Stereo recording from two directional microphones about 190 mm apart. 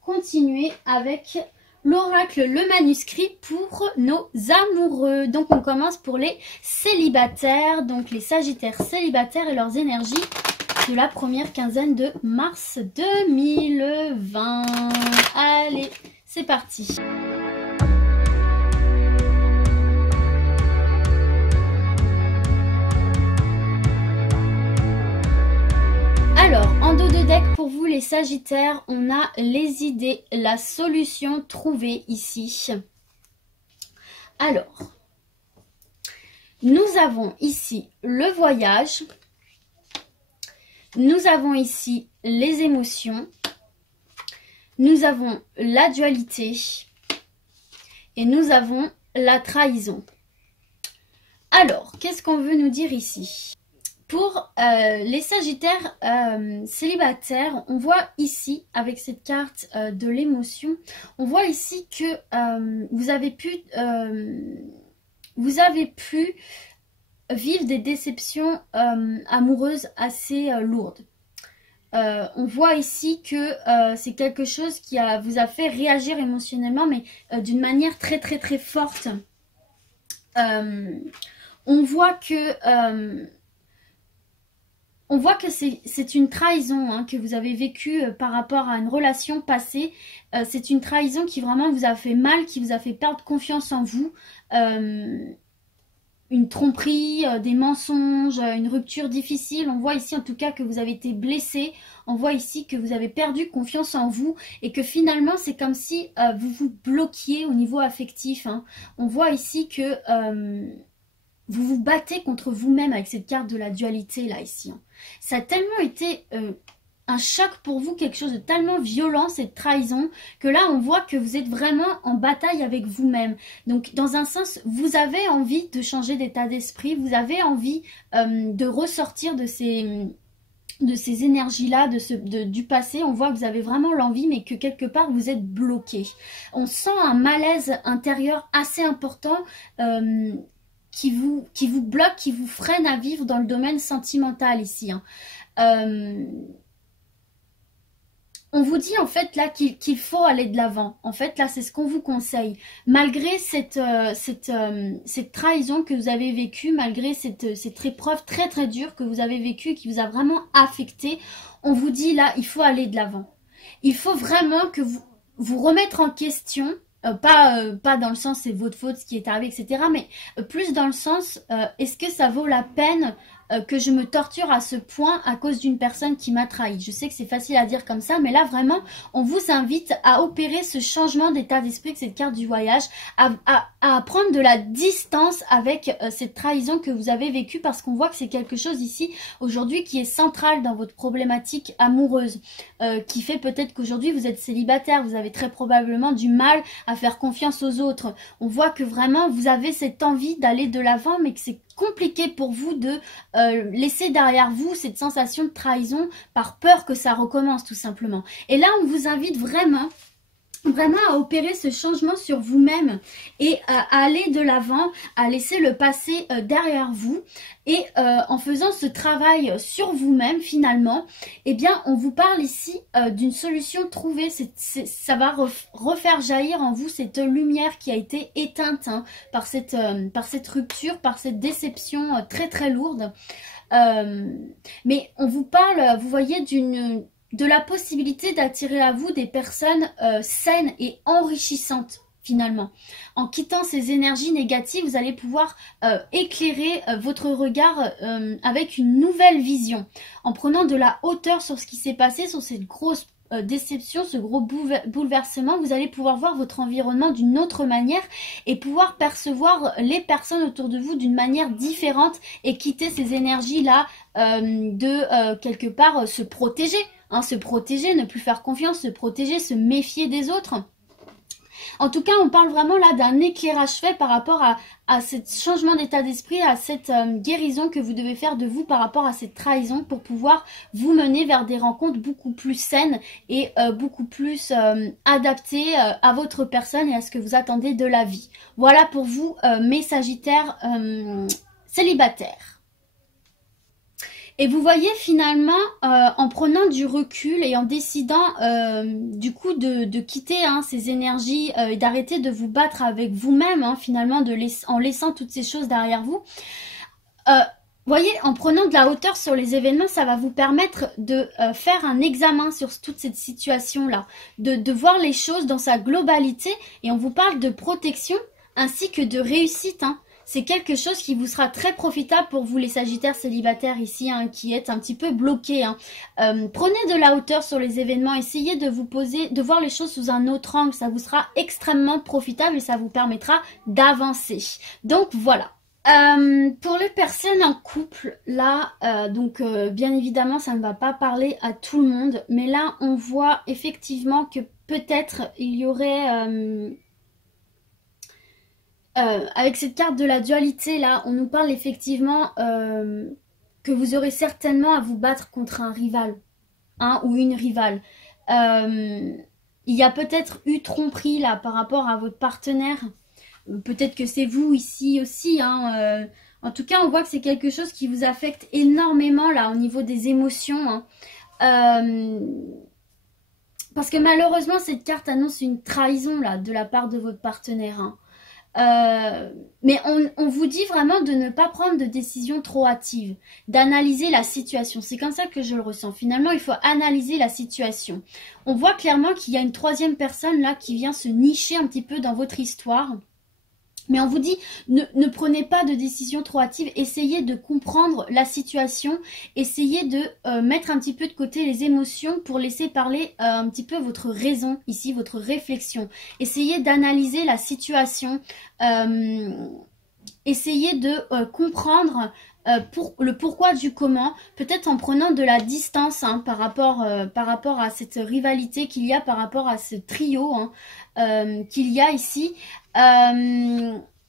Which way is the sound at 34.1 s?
35° left (ahead or behind).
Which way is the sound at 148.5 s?
45° left (ahead or behind).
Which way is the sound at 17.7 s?
Centre (ahead or behind).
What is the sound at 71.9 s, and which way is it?
A woman's voice, 45° left (ahead or behind).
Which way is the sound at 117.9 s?
45° left (ahead or behind).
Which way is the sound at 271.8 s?
40° left (ahead or behind).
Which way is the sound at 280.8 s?
40° left (ahead or behind).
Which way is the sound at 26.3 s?
35° left (ahead or behind).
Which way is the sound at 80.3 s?
50° left (ahead or behind).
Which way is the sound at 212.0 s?
50° left (ahead or behind).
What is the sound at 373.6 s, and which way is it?
A woman's voice, 50° left (ahead or behind).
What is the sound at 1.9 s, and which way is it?
A woman's voice, 45° left (ahead or behind).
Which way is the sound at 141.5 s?
45° left (ahead or behind).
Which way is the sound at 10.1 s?
10° left (ahead or behind).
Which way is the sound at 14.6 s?
10° left (ahead or behind).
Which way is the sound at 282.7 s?
45° left (ahead or behind).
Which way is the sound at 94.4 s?
45° left (ahead or behind).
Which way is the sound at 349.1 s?
35° left (ahead or behind).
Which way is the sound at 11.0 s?
35° left (ahead or behind).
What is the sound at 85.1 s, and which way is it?
A woman's voice, 45° left (ahead or behind).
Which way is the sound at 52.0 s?
40° left (ahead or behind).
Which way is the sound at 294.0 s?
40° left (ahead or behind).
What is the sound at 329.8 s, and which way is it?
A woman's voice, 35° left (ahead or behind).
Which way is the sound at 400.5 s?
40° left (ahead or behind).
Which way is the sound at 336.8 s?
40° left (ahead or behind).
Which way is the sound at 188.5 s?
40° left (ahead or behind).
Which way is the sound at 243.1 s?
45° left (ahead or behind).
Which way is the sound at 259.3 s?
40° left (ahead or behind).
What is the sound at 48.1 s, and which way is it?
A woman's voice, 40° left (ahead or behind).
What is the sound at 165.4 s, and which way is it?
A woman's voice, 45° left (ahead or behind).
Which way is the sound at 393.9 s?
40° left (ahead or behind).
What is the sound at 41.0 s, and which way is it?
Speech, 40° left (ahead or behind).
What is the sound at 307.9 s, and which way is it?
Speech, 35° left (ahead or behind).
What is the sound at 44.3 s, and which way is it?
A woman's voice, 40° left (ahead or behind).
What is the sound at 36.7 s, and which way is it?
Speech, 40° left (ahead or behind).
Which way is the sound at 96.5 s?
45° left (ahead or behind).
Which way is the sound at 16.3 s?
40° left (ahead or behind).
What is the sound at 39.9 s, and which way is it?
Tick-tock, centre (ahead or behind).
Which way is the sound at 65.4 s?
45° left (ahead or behind).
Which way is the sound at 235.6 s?
45° left (ahead or behind).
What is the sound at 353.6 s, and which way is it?
A woman's voice, 45° left (ahead or behind).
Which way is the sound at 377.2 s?
45° left (ahead or behind).